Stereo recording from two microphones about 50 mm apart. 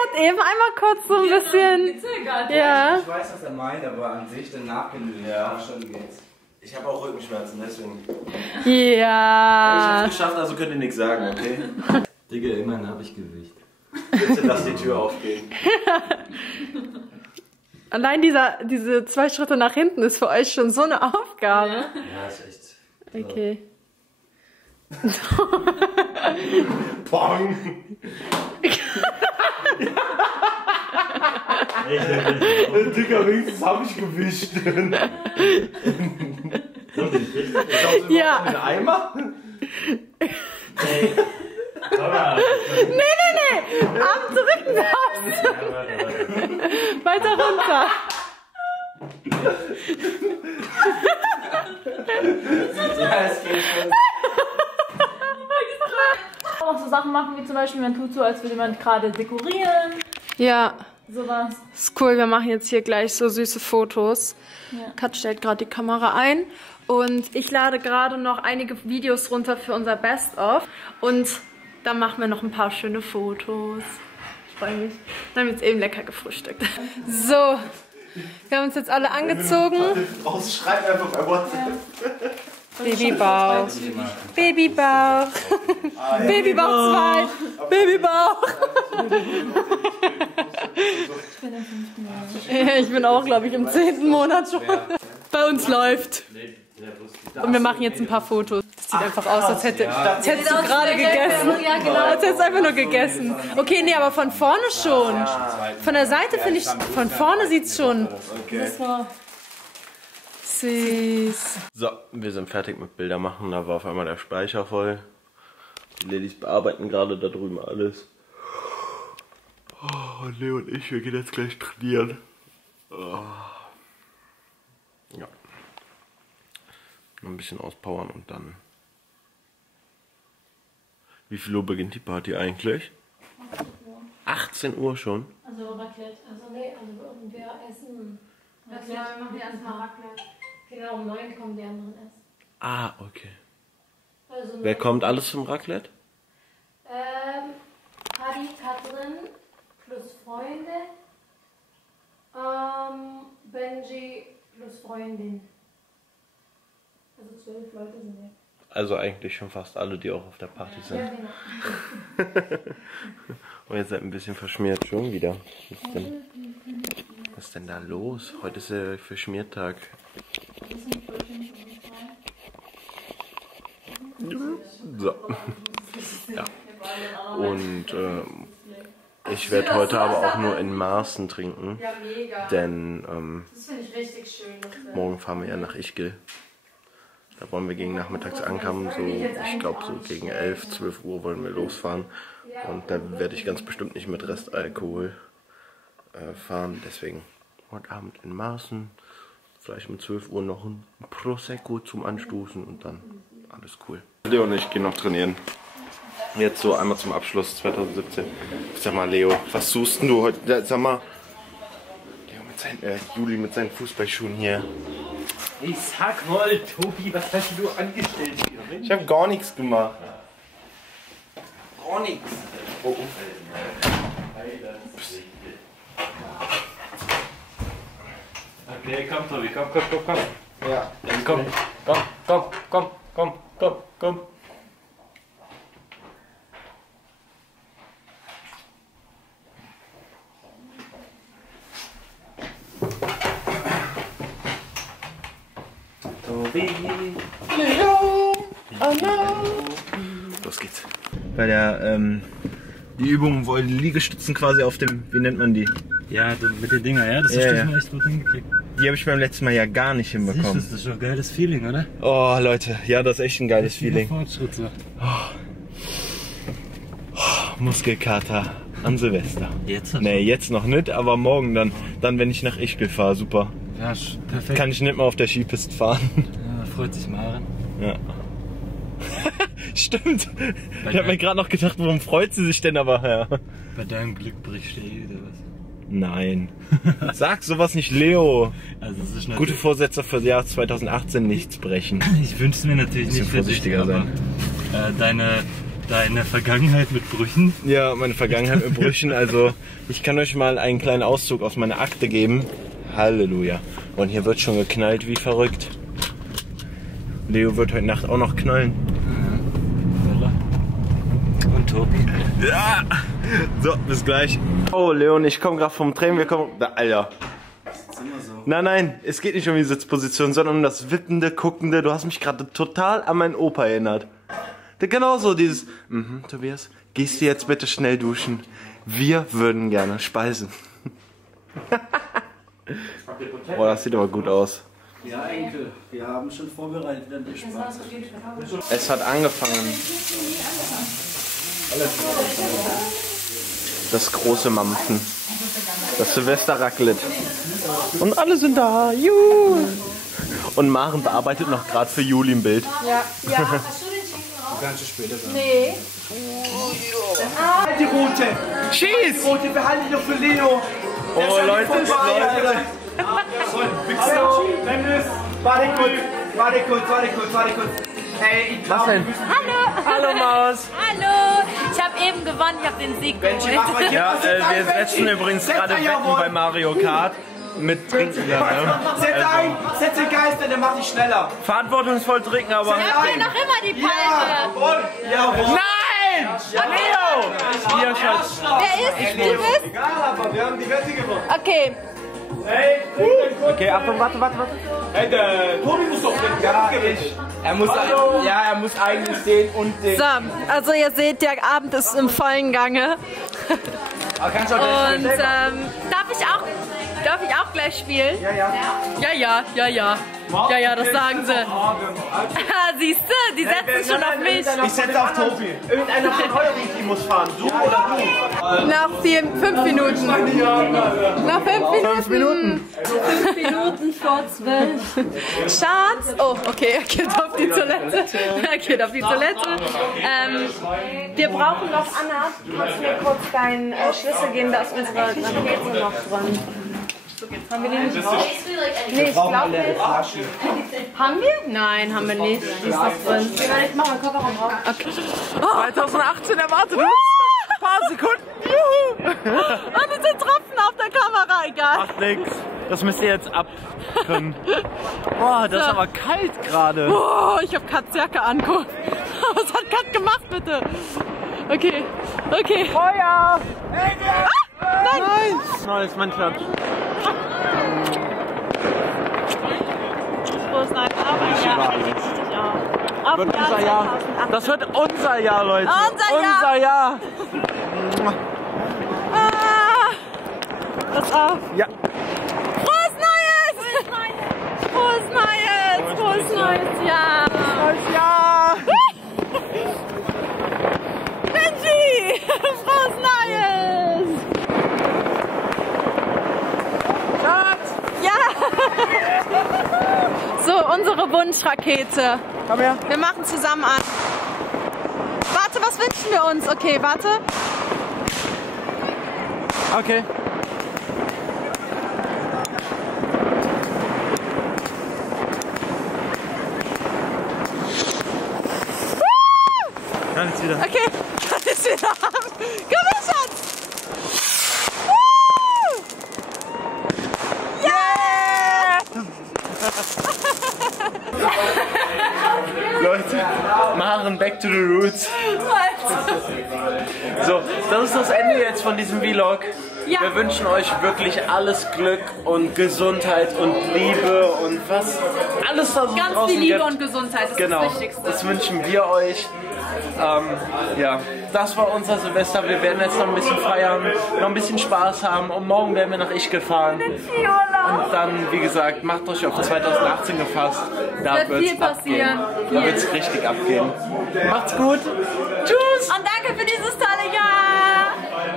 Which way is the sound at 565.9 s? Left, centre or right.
Centre.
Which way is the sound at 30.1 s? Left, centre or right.
Right.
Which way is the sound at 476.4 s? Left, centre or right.
Right.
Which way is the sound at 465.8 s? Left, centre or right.
Right.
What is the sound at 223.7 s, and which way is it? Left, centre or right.
Slam, centre.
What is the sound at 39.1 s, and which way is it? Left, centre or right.
Cough, right.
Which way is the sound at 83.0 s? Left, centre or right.
Centre.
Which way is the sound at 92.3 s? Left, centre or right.
Centre.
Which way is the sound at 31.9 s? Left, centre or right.
Centre.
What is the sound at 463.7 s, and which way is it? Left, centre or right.
Speech, right.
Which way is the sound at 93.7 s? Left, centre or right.
Centre.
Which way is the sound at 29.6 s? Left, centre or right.
Right.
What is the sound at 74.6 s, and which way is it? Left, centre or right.
A man's voice, right.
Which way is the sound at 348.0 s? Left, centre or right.
Centre.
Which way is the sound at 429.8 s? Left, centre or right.
Centre.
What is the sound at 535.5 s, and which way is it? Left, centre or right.
Chatter, centre.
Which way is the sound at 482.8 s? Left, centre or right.
Centre.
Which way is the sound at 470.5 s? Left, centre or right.
Right.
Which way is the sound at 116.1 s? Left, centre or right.
Right.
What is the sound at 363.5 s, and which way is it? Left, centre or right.
Speech, centre.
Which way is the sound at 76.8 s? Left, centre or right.
Centre.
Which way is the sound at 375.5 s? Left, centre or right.
Right.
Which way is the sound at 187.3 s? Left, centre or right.
Right.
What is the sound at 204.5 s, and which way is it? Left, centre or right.
Speech, right.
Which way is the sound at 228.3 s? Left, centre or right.
Right.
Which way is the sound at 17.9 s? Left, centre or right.
Right.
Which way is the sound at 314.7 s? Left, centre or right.
Centre.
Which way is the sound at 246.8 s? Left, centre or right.
Right.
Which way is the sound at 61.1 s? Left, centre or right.
Right.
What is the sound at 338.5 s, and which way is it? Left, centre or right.
Stir, centre.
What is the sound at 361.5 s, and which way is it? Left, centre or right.
A man's voice, right.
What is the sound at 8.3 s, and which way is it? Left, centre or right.
A woman's voice, right.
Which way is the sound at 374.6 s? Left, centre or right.
Centre.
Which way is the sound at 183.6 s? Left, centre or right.
Right.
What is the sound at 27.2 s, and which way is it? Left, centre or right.
Speech, centre.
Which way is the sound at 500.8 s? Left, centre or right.
Right.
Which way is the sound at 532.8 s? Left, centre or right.
Right.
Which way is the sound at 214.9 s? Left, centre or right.
Right.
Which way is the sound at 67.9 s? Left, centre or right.
Right.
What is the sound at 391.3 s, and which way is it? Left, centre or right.
A man's voice, right.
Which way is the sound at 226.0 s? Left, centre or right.
Right.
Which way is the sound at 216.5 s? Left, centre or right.
Centre.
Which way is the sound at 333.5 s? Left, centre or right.
Right.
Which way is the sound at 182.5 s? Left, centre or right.
Centre.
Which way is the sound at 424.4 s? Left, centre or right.
Right.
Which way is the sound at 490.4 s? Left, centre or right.
Right.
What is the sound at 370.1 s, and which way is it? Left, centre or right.
A man's voice, right.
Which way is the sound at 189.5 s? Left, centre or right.
Right.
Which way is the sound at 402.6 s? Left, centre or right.
Centre.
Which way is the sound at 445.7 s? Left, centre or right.
Right.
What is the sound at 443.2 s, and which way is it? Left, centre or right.
Speech, right.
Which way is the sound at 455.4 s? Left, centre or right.
Right.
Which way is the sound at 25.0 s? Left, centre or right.
Right.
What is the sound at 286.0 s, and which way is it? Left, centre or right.
Speech, centre.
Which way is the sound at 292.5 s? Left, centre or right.
Right.